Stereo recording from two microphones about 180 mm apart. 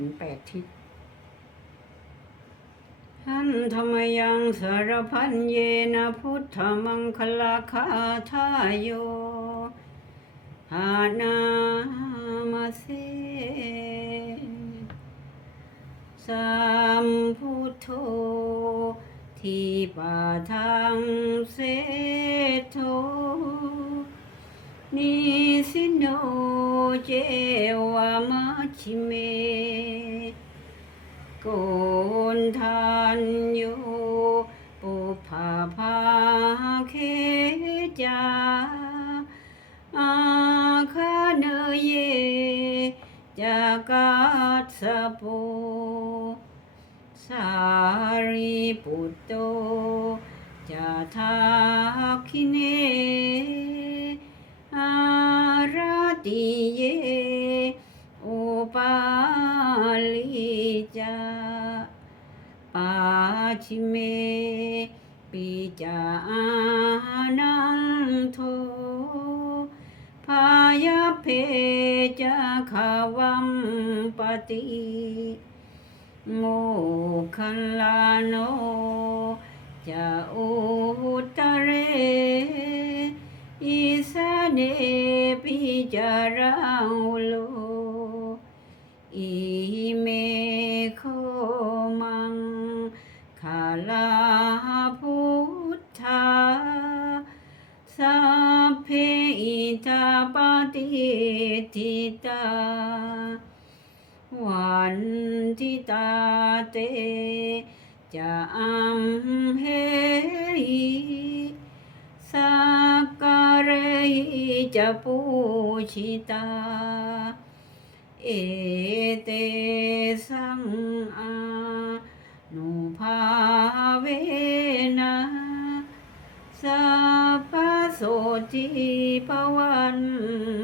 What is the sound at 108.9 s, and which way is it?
Music, 20° left (ahead or behind).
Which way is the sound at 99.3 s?
20° left (ahead or behind).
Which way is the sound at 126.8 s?
60° left (ahead or behind).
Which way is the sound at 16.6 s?
55° left (ahead or behind).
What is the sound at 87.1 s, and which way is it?
Music, 20° left (ahead or behind).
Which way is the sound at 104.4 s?
20° left (ahead or behind).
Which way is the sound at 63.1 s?
55° left (ahead or behind).